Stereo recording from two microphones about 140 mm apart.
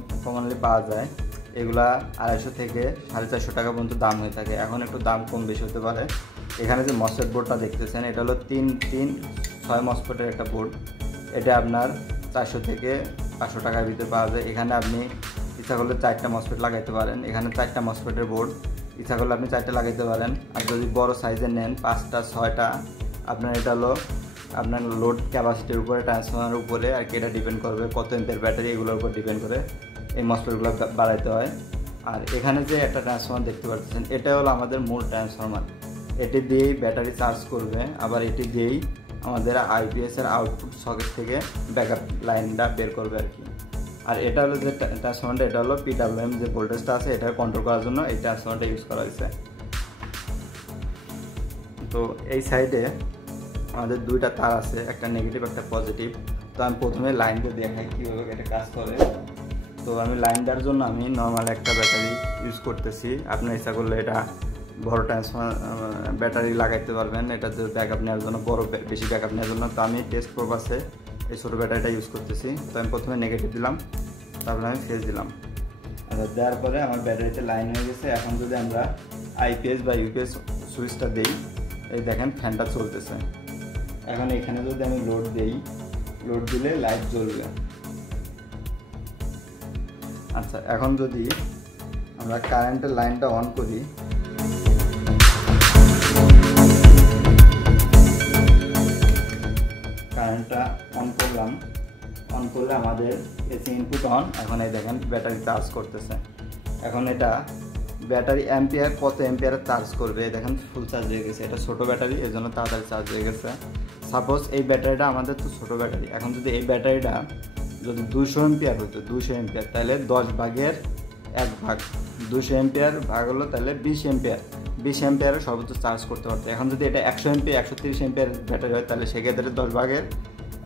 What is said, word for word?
Commonly পাওয়া যায়। এগুলা আড়াইশো থেকে সাড়ে চারশো টাকা পর্যন্ত দাম হয়ে থাকে। এখন একটু দাম কম বেশি হতে পারে। এখানে যে মসফেট বোর্ডটা দেখতেছেন এটা হলো তিন তিন ছয় মসফেটের একটা বোর্ড। এটা আপনার চারশো থেকে পাঁচশো টাকার ভিতরে পাওয়া যায়। এখানে আপনি ইচ্ছা করলে চারটা মসফেট লাগাইতে পারেন। এখানে চারটা মসফেটের বোর্ড, ইচ্ছা করলে আপনি চারটা লাগাইতে পারেন। আর যদি বড় সাইজের নেন পাঁচটা ছয়টা, আপনার এটা হলো আপনার লোড ক্যাপাসিটির উপরে, ট্রান্সফরমারের উপরে আর কি এটা ডিপেন্ড করবে, কত এমপের ব্যাটারি এগুলোর উপর ডিপেন্ড করে এই মসফেটগুলো বাড়াইতে হয়। আর এখানে যে একটা ট্রান্সফরমার দেখতে পাচ্ছেন এটা হলো আমাদের মূল ট্রান্সফরমার। এটি দিয়েই ব্যাটারি চার্জ করবে, আবার এটি দিয়েই আমাদের আইপিএসের আউটপুট সকেট থেকে ব্যাকআপ লাইনটা বের করবে আর কি। আর এটা হলো যে ট্রান্সফরমারটা, এটা হলো পিডব্লিউএম যে ভোল্টেজটা আছে এটা কন্ট্রোল করার জন্য এই ট্রান্সফরমারটা ইউজ করা হয়েছে। তো এই সাইডে আমাদের দুইটা তার আছে, একটা নেগেটিভ একটা পজিটিভ। তো আমি প্রথমে লাইনটা দেখাই কীভাবে এটা কাজ করে। তো আমি লাইন দেওয়ার জন্য আমি নর্মাল একটা ব্যাটারি ইউজ করতেছি। আপনার ইচ্ছা করলে এটা বড় ট্রান্সফরমার ব্যাটারি লাগাইতে পারবেন, এটা ব্যাকআপ নেওয়ার জন্য, বড় বেশি ব্যাকআপ নেওয়ার জন্য। তো আমি টেস্ট পারপাসে এই ছোটো ব্যাটারিটা ইউজ করতেছি। তো আমি প্রথমে নেগেটিভ দিলাম, তারপরে আমি ফেজ দিলাম। আচ্ছা, দেওয়ার পরে আমার ব্যাটারিতে লাইন হয়ে গেছে। এখন যদি আমরা আইপিএস বা ইউপিএস সুইচটা দিই, এই দেখেন ফ্যানটা চলতেছে। এখন এখানে যদি আমি লোড দিই, লোড দিলে লাইট জ্বলবে। আচ্ছা, এখন যদি আমরা কারেন্টের লাইনটা অন করি, কারেন্টটা অন করলাম, অন করলে আমাদের এসি ইনপুট অন। এখন এই দেখেন ব্যাটারি চার্জ করতেছে। এখন এটা ব্যাটারি অ্যাম্পিয়ার কত অ্যাম্পিয়ার চার্জ করবে, দেখেন ফুল চার্জ হয়ে গেছে। এটা ছোটো ব্যাটারি, এই জন্য তাড়াতাড়ি চার্জ হয়ে গেছে। সাপোজ এই ব্যাটারিটা আমাদের তো ছোটো ব্যাটারি, এখন যদি এই ব্যাটারিটা যদি দুশো এম্পিয়ার হতো, দুশো এম্পিয়ার তাহলে দশ ভাগের এক ভাগ, দুশো এম্পিয়ার ভাগ হলো তাহলে বিশ এম্পিয়ার, বিশ এম্পিয়ারে সর্বোচ্চ চার্জ করতে পারতো। এখন যদি এটা একশো এম্পিয়ার একশো তিরিশ এম্পিয়ার ব্যাটারি হয় তাহলে সেক্ষেত্রে দশ ভাগের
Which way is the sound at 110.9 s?
50° left (ahead or behind).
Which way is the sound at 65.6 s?
25° left (ahead or behind).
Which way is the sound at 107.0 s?
40° left (ahead or behind).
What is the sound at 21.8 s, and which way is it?
Speech, 30° left (ahead or behind).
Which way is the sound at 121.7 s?
30° left (ahead or behind).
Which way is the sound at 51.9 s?
Centre (ahead or behind).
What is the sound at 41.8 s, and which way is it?
Speech, 30° left (ahead or behind).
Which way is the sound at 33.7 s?
25° left (ahead or behind).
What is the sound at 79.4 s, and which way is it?
Speech, 55° left (ahead or behind).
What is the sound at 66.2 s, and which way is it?
Speech, 25° left (ahead or behind).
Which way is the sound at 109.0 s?
25° left (ahead or behind).